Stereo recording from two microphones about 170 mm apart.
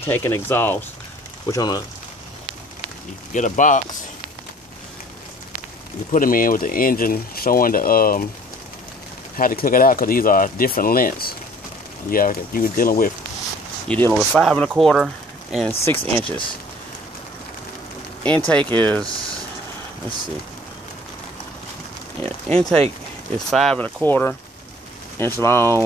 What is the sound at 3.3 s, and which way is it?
Speech, 50° left (ahead or behind).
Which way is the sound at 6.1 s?
55° left (ahead or behind).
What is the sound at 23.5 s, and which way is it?
Speech, 5° left (ahead or behind).